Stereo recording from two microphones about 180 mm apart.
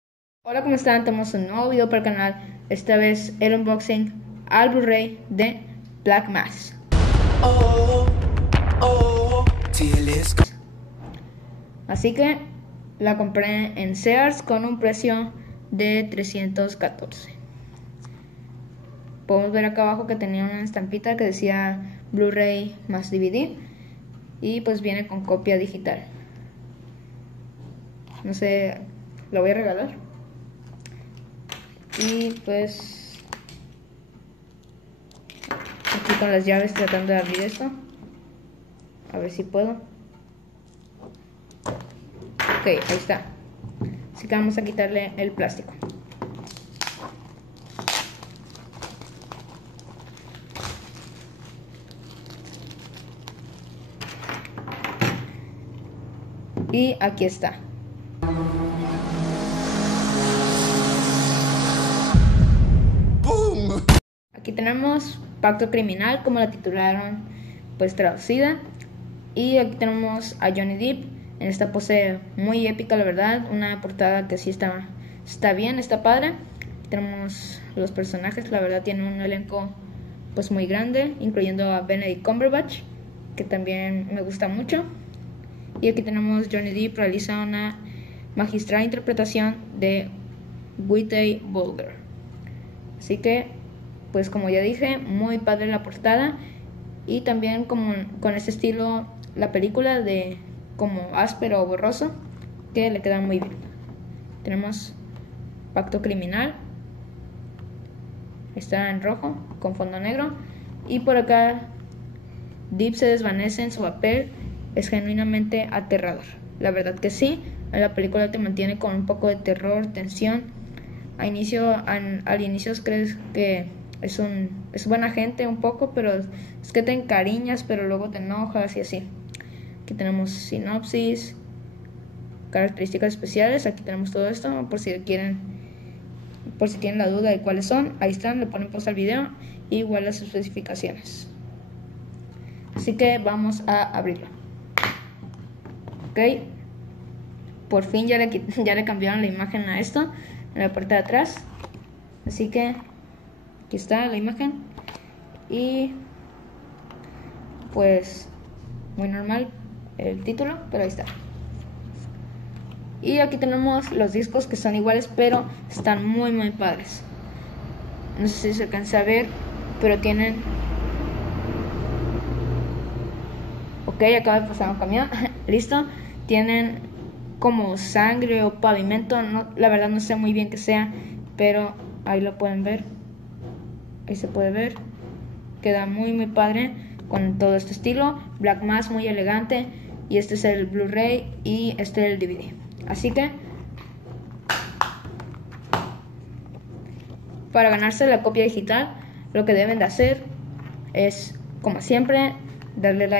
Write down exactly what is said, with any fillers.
Hola, ¿cómo están? Tenemos un nuevo video para el canal. Esta vez el unboxing al Blu-ray de Black Mass. Oh, oh, Así que la compré en Sears con un precio de trescientos catorce. Podemos ver acá abajo que tenía una estampita que decía Blu-ray más D V D. Y pues viene con copia digital. No sé, la voy a regalar. Y pues aquí con las llaves tratando de abrir esto. A ver si puedo. Ok, ahí está. Así que vamos a quitarle el plástico. Y aquí está. ¡Boom! Aquí tenemos Pacto Criminal, como la titularon, pues traducida. Y aquí tenemos a Johnny Depp en esta pose muy épica, la verdad. Una portada que sí está, está bien, está padre. Aquí tenemos los personajes, la verdad tienen un elenco pues muy grande, incluyendo a Benedict Cumberbatch, que también me gusta mucho. Y aquí tenemos Johnny Depp realiza una magistral interpretación de Whitey Bulger. Así que, pues como ya dije, muy padre la portada. Y también como con este estilo la película de como áspero o borroso, que le queda muy bien. Tenemos Pacto Criminal. Está en rojo con fondo negro. Y por acá Depp se desvanece en su papel. Es genuinamente aterrador. La verdad que sí. La película te mantiene con un poco de terror, tensión. A inicio, an, al inicio crees que es un es buena gente un poco, pero es que te encariñas, pero luego te enojas y así. Aquí tenemos sinopsis, características especiales. Aquí tenemos todo esto por si quieren, por si tienen la duda de cuáles son. Ahí están, le ponen pausa al video y igual las especificaciones. Así que vamos a abrirlo. Ok, por fin ya le, ya le cambiaron la imagen a esto en la parte de atrás. Así que aquí está la imagen. Y pues muy normal el título, pero ahí está. Y aquí tenemos los discos que son iguales, pero están muy muy padres. No sé si se alcanza a ver, pero tienen... Ok, acaba de pasar un camión. Listo. Tienen como sangre o pavimento. No, la verdad no sé muy bien qué sea, pero ahí lo pueden ver. Ahí se puede ver. Queda muy muy padre con todo este estilo. Black Mass muy elegante. Y este es el Blu-ray y este es el D V D. Así que para ganarse la copia digital, lo que deben de hacer es, como siempre, darle like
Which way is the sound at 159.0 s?
55° left (ahead or behind).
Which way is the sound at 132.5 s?
60° left (ahead or behind).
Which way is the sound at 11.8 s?
55° left (ahead or behind).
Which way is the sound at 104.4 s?
60° left (ahead or behind).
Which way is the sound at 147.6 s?
55° left (ahead or behind).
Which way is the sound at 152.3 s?
55° left (ahead or behind).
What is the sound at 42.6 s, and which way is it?
A woman's voice, 55° left (ahead or behind).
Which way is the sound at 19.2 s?
50° left (ahead or behind).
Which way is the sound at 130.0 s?
55° left (ahead or behind).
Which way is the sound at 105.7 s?
55° left (ahead or behind).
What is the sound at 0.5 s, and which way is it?
A woman's voice, 55° left (ahead or behind).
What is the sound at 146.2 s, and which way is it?
A woman's voice, 60° left (ahead or behind).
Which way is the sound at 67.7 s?
55° left (ahead or behind).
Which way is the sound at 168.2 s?
60° left (ahead or behind).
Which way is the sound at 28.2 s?
55° left (ahead or behind).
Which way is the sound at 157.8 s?
55° left (ahead or behind).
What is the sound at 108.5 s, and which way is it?
A woman's voice, 60° left (ahead or behind).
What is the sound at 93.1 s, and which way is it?
A woman's voice, 55° left (ahead or behind).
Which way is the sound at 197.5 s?
55° left (ahead or behind).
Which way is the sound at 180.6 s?
60° left (ahead or behind).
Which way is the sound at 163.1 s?
55° left (ahead or behind).